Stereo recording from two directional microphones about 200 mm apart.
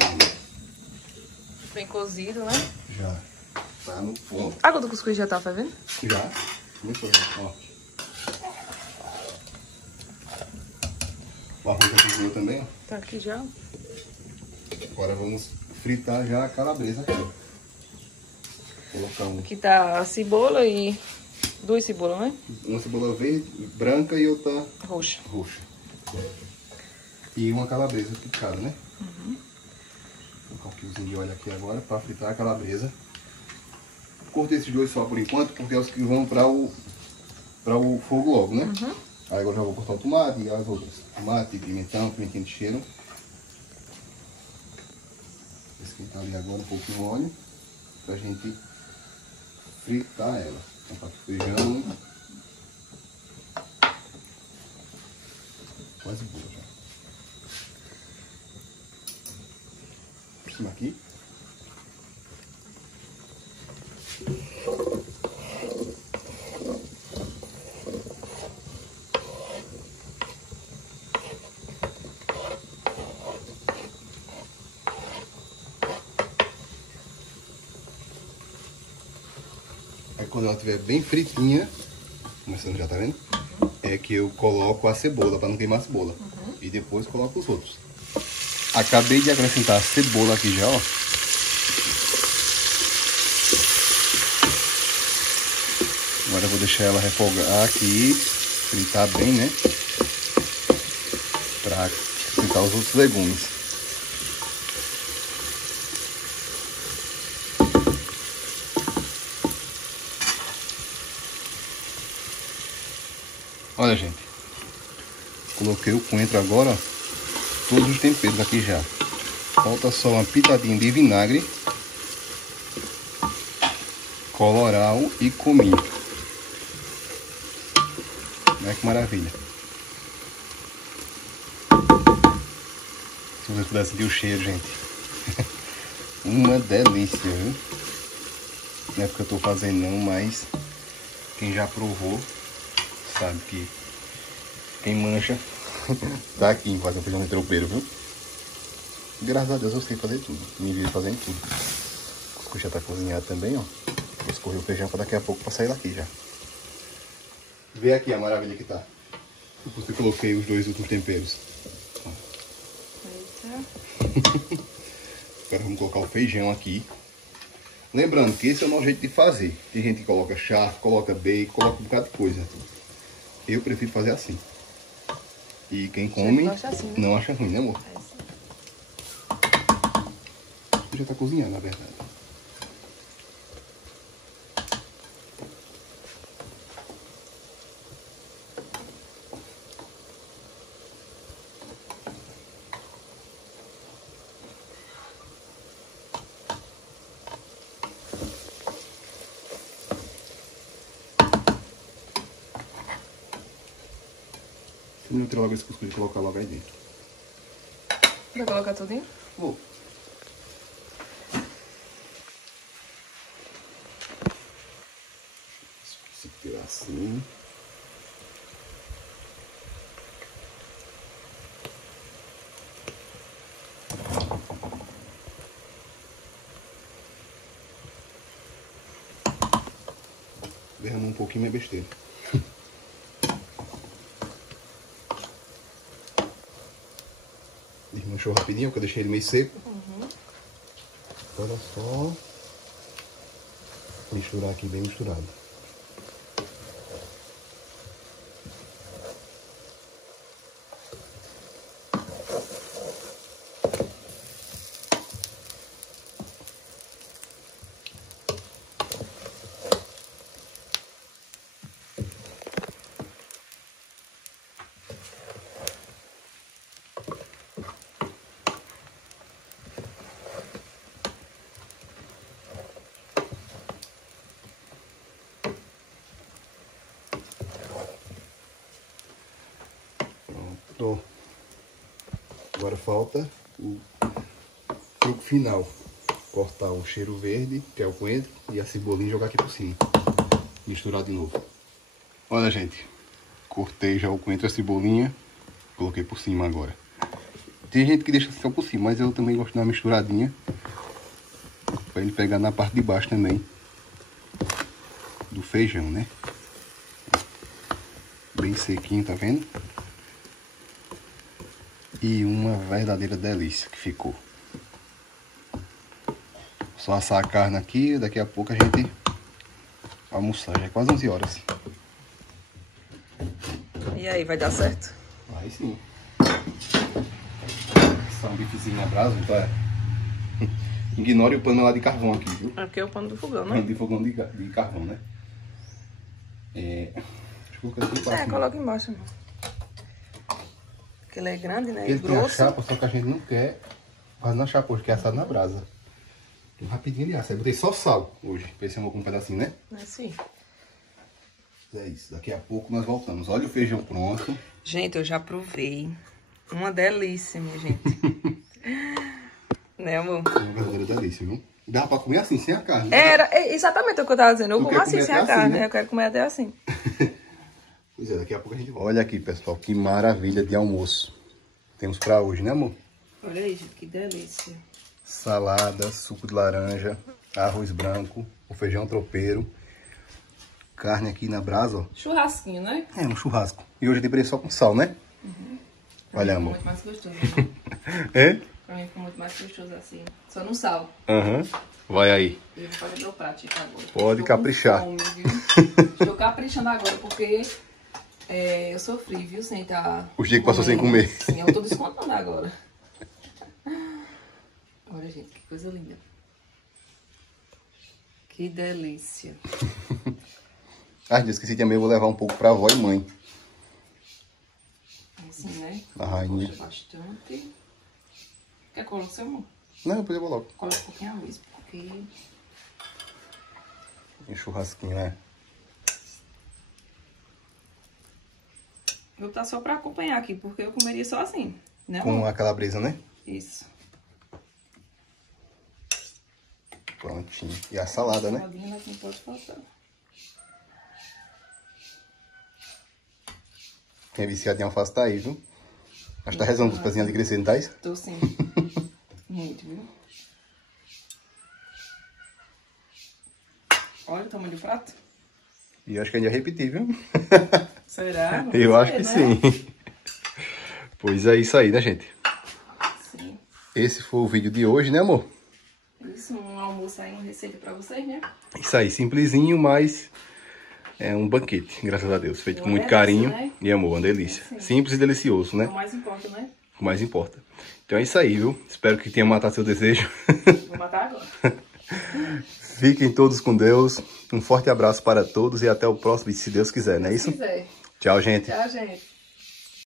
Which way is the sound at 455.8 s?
10° right (ahead or behind).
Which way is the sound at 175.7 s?
50° right (ahead or behind).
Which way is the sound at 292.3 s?
10° right (ahead or behind).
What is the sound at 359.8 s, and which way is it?
Speech, 5° left (ahead or behind).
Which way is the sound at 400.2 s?
20° right (ahead or behind).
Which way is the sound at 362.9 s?
10° right (ahead or behind).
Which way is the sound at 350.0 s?
15° right (ahead or behind).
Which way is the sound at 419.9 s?
20° right (ahead or behind).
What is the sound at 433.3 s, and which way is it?
Speech, 35° right (ahead or behind).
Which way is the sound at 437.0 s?
15° right (ahead or behind).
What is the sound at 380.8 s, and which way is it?
Speech, 10° right (ahead or behind).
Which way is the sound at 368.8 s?
15° right (ahead or behind).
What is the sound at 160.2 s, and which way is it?
Speech, 45° right (ahead or behind).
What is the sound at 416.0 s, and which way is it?
Speech, 20° right (ahead or behind).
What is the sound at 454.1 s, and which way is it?
Speech, 40° right (ahead or behind).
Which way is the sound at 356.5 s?
Centre (ahead or behind).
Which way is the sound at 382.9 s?
10° right (ahead or behind).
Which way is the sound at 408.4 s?
45° right (ahead or behind).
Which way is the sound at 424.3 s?
15° right (ahead or behind).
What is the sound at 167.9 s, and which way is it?
Speech, 50° right (ahead or behind).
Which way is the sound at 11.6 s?
40° right (ahead or behind).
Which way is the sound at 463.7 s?
20° right (ahead or behind).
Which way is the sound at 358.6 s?
Centre (ahead or behind).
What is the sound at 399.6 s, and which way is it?
Speech, 35° right (ahead or behind).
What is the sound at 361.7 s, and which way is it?
Speech, 45° right (ahead or behind).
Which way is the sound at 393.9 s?
10° right (ahead or behind).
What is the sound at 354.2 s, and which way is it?
Speech, centre (ahead or behind).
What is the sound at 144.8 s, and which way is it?
Speech, 10° right (ahead or behind).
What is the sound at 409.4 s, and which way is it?
Speech, 15° right (ahead or behind).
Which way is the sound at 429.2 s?
35° right (ahead or behind).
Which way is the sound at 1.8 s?
5° right (ahead or behind).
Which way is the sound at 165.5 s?
50° right (ahead or behind).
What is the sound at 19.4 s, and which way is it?
Speech, 10° right (ahead or behind).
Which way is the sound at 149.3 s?
25° right (ahead or behind).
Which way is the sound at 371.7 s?
15° right (ahead or behind).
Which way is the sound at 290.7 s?
35° right (ahead or behind).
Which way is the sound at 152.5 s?
15° right (ahead or behind).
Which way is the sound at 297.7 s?
5° right (ahead or behind).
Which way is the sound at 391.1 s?
10° right (ahead or behind).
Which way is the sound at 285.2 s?
45° right (ahead or behind).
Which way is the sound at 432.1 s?
15° right (ahead or behind).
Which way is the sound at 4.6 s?
15° right (ahead or behind).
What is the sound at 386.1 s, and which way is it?
Speech, 15° right (ahead or behind).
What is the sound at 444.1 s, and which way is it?
Speech, 15° right (ahead or behind).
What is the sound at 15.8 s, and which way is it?
Speech, 50° right (ahead or behind).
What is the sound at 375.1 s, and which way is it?
Speech, 10° right (ahead or behind).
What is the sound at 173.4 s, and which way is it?
Speech, 50° right (ahead or behind).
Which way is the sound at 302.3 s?
10° right (ahead or behind).